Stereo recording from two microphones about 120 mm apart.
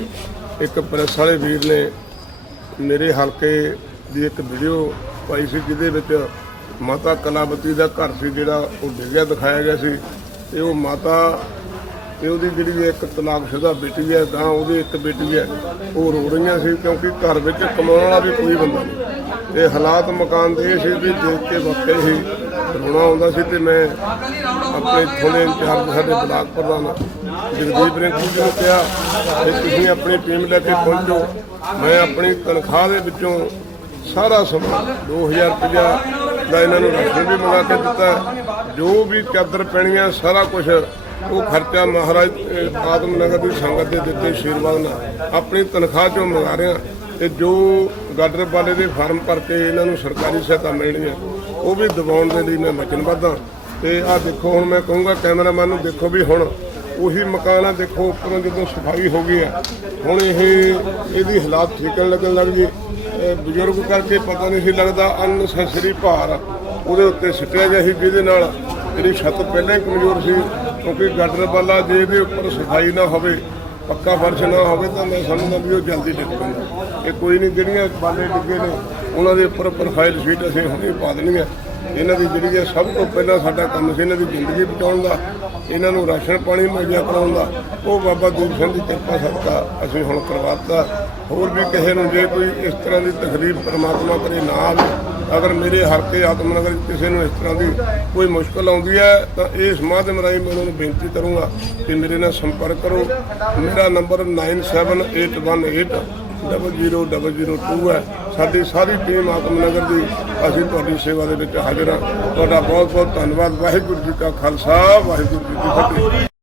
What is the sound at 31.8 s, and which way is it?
Speech, 35° left (ahead or behind).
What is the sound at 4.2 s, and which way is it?
A man's voice, 30° left (ahead or behind).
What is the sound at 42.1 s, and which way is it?
Speech, 45° left (ahead or behind).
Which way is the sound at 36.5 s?
30° left (ahead or behind).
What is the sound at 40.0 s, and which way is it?
Speech, 35° left (ahead or behind).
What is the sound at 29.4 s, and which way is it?
Speech, 30° left (ahead or behind).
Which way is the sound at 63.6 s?
80° left.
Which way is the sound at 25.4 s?
30° left (ahead or behind).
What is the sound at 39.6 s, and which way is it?
Speech, 50° left (ahead or behind).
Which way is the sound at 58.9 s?
90° left.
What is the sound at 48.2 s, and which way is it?
A man's voice, 40° left (ahead or behind).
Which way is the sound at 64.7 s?
55° left (ahead or behind).